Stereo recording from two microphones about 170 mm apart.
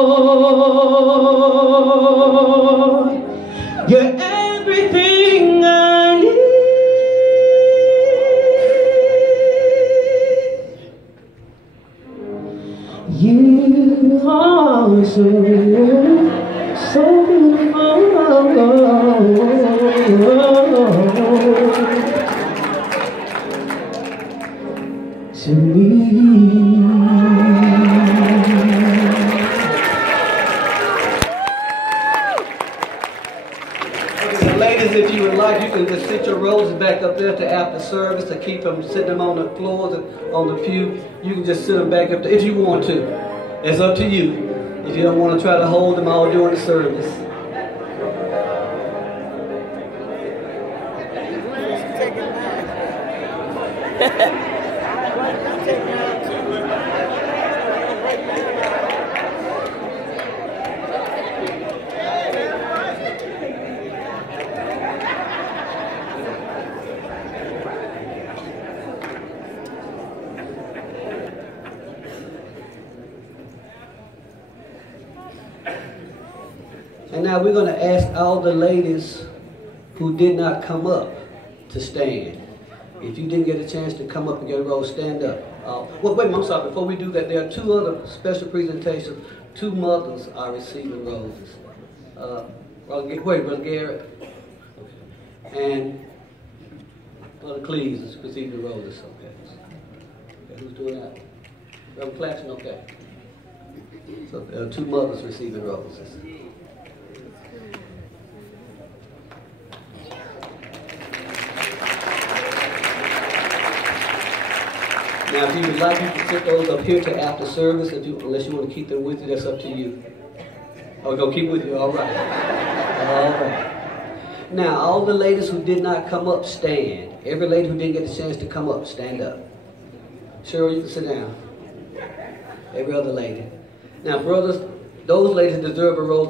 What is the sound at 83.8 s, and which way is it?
A man's voice, 25° left (ahead or behind).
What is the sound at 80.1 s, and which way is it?
A man's voice, 25° left (ahead or behind).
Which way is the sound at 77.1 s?
25° left (ahead or behind).